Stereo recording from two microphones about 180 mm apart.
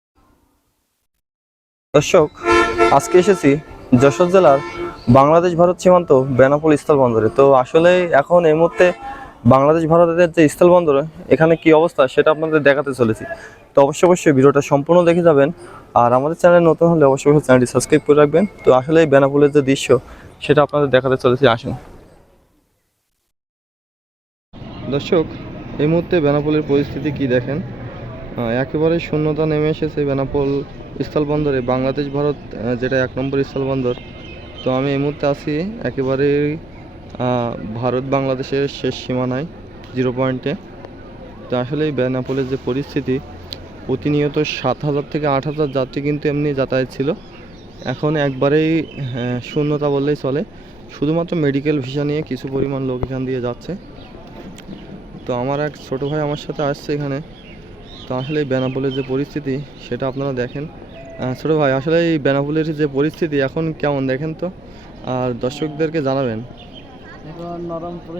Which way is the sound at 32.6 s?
55° right (ahead or behind).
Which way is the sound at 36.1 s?
20° right (ahead or behind).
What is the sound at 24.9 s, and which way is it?
Speech, 25° right (ahead or behind).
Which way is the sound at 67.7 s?
10° right (ahead or behind).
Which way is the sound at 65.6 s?
20° right (ahead or behind).